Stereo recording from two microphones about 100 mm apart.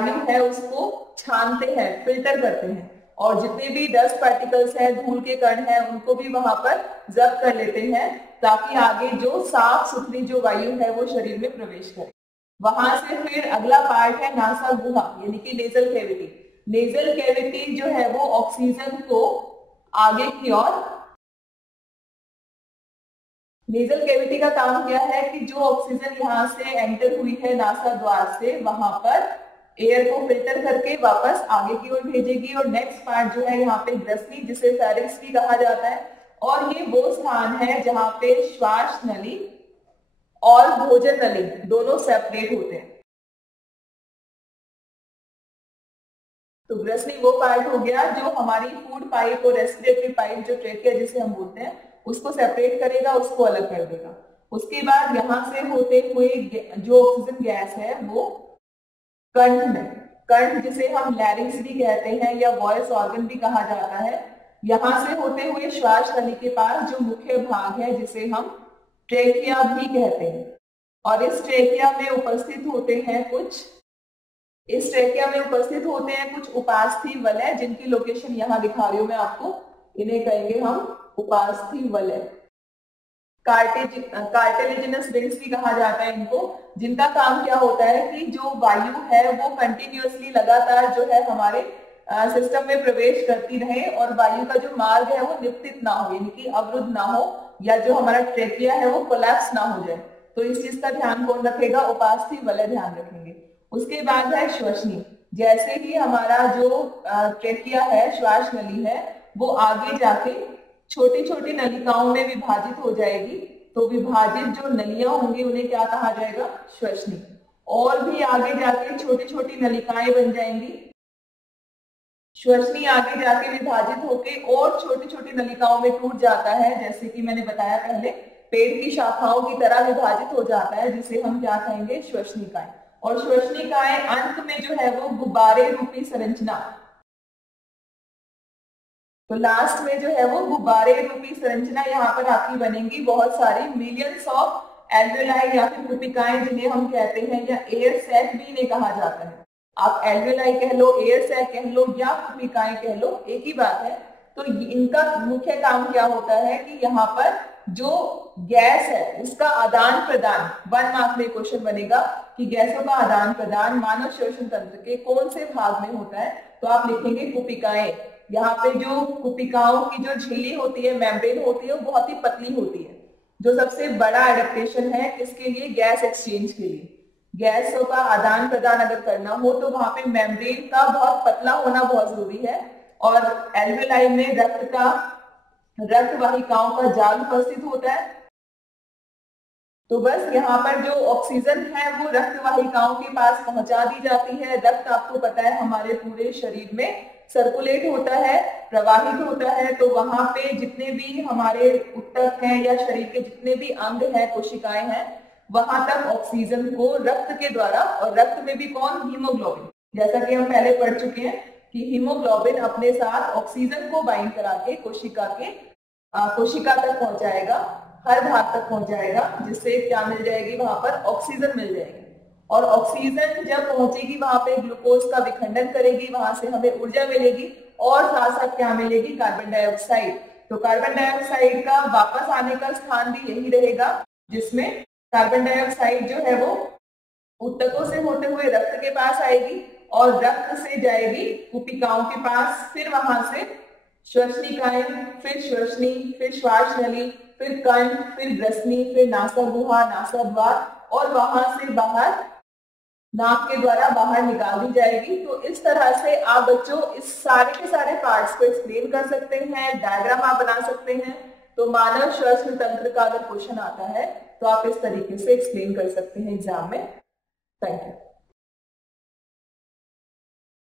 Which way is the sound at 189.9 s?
5° right (ahead or behind).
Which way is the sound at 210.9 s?
15° right (ahead or behind).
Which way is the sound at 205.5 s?
5° right (ahead or behind).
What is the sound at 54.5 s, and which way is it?
Speech, 15° right (ahead or behind).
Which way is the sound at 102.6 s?
Centre (ahead or behind).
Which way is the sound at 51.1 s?
Centre (ahead or behind).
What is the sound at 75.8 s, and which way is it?
A woman's voice, 5° right (ahead or behind).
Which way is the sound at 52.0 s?
15° right (ahead or behind).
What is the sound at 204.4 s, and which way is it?
Speech, 20° right (ahead or behind).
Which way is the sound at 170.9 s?
5° right (ahead or behind).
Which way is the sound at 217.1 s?
20° right (ahead or behind).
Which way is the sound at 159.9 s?
5° right (ahead or behind).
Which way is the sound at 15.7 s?
5° right (ahead or behind).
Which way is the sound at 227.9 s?
5° right (ahead or behind).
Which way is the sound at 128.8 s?
20° right (ahead or behind).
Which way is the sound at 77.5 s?
15° right (ahead or behind).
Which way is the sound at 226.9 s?
20° right (ahead or behind).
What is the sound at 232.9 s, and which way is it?
A man's voice, 20° right (ahead or behind).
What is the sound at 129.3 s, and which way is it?
A woman's voice, 5° right (ahead or behind).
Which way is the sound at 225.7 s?
15° right (ahead or behind).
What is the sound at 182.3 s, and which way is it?
A woman's voice, 15° right (ahead or behind).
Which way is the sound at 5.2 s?
20° right (ahead or behind).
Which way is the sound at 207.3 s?
20° right (ahead or behind).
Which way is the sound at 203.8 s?
5° right (ahead or behind).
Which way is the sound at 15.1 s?
20° right (ahead or behind).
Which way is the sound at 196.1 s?
10° right (ahead or behind).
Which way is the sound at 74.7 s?
15° right (ahead or behind).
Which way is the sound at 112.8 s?
Centre (ahead or behind).